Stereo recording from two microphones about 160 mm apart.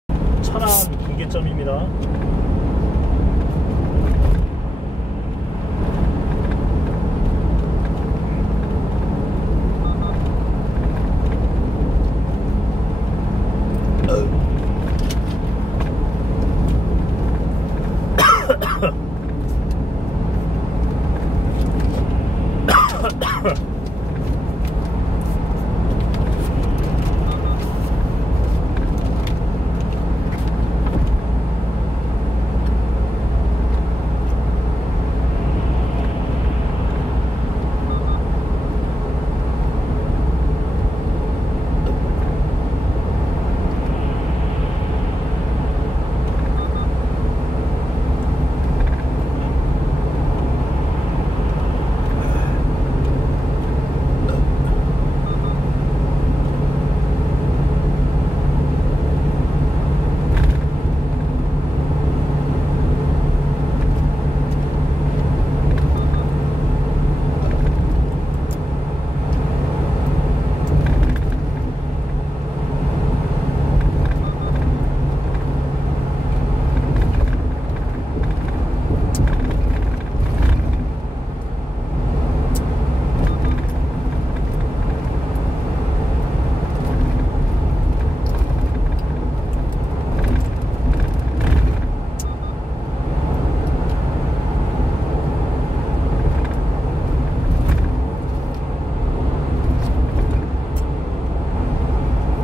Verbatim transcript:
천안 분기점입니다.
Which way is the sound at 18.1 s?
25° left (ahead or behind).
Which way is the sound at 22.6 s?
30° left (ahead or behind).